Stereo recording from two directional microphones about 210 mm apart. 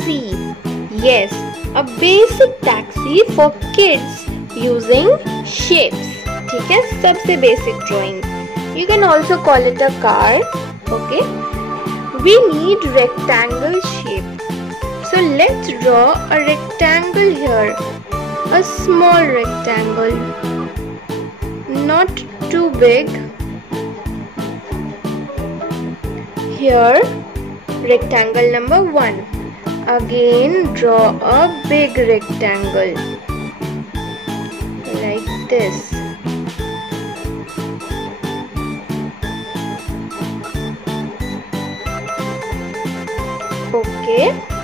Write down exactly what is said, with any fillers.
taxi. Yes, a basic taxi for kids using shapes. ठीक है, सबसे basic drawing. You can also call it a car. Okay. We need rectangle shape. So let's draw a rectangle here. A small rectangle. Not too big. Here, rectangle number one. Again, draw a big rectangle like this. Okay.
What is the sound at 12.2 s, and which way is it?
Speech, 25° right (ahead or behind).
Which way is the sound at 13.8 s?
Centre (ahead or behind).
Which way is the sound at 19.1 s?
55° right (ahead or behind).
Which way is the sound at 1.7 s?
30° right (ahead or behind).